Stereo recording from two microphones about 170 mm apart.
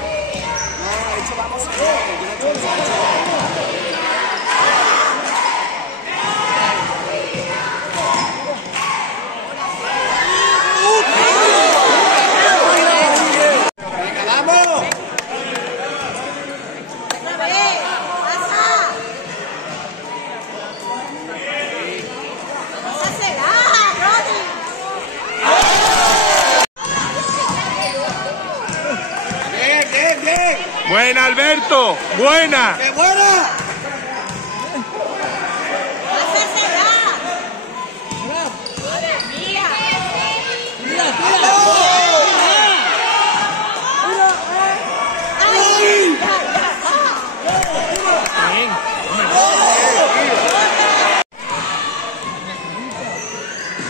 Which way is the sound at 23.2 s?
35° left (ahead or behind).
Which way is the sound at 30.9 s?
10° right (ahead or behind).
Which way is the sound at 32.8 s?
45° right (ahead or behind).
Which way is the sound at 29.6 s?
50° right (ahead or behind).